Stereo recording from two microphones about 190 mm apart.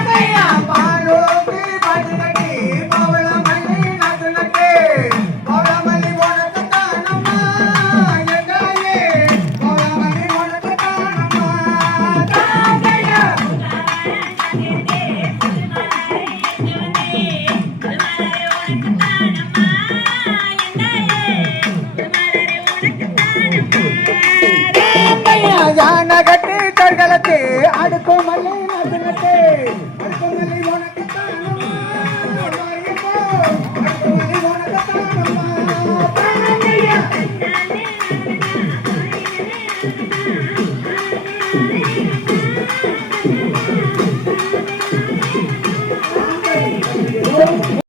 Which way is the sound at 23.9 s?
45° right (ahead or behind).